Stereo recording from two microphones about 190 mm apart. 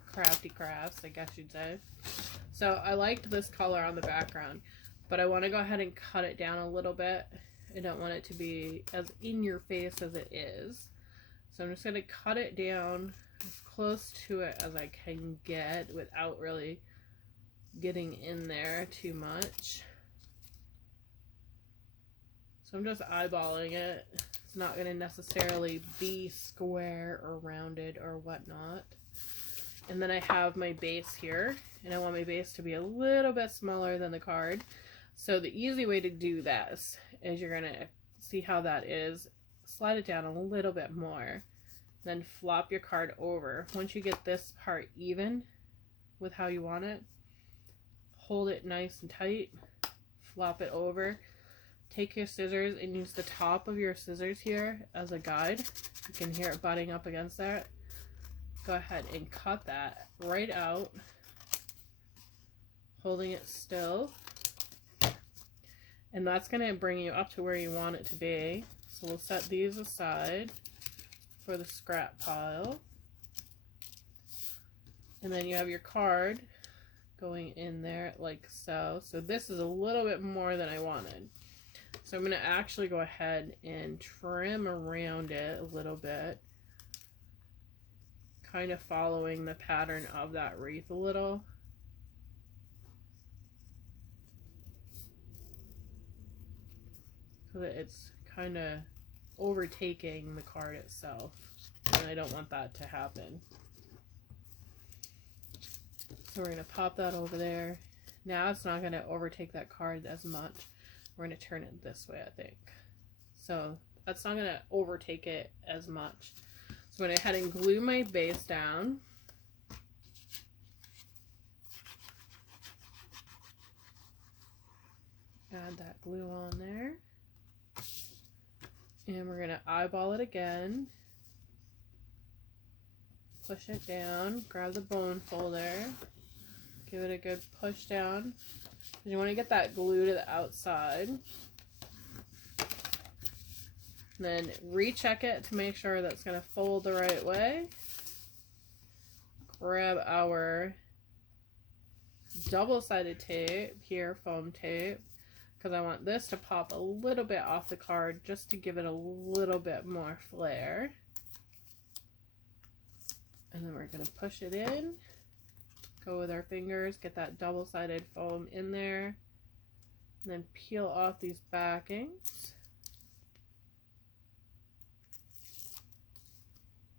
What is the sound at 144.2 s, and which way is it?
Speech, 60° right (ahead or behind).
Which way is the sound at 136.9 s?
60° right (ahead or behind).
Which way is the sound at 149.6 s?
60° right (ahead or behind).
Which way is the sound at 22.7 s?
55° right (ahead or behind).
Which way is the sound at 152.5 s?
60° right (ahead or behind).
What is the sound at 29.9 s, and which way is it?
Speech, 60° right (ahead or behind).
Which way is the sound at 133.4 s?
60° right (ahead or behind).